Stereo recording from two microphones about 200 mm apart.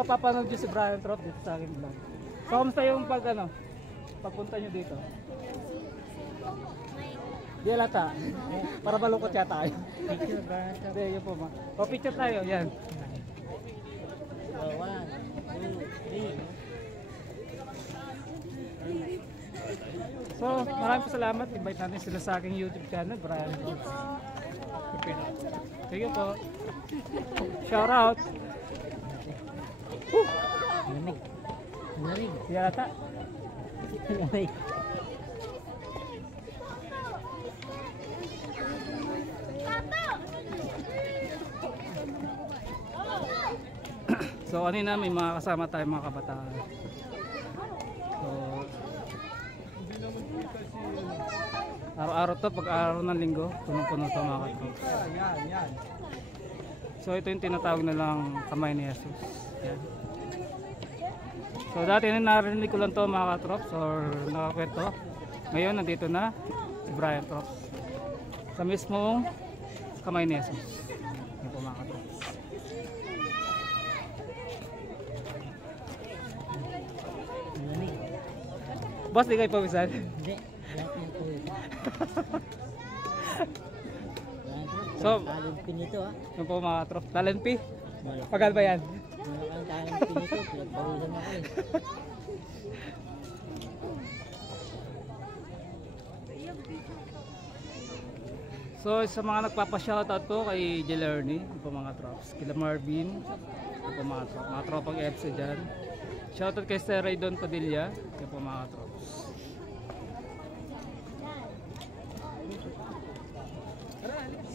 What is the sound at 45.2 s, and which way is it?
Speech, centre (ahead or behind).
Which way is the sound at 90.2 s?
10° right (ahead or behind).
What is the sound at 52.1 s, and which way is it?
Speech, centre (ahead or behind).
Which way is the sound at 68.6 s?
10° right (ahead or behind).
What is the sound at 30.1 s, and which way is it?
Run, 40° left (ahead or behind).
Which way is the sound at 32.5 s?
10° left (ahead or behind).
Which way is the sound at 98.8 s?
5° left (ahead or behind).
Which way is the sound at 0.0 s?
15° right (ahead or behind).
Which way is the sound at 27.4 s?
10° left (ahead or behind).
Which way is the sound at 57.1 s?
5° left (ahead or behind).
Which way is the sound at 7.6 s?
20° right (ahead or behind).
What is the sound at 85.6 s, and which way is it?
Speech, 20° right (ahead or behind).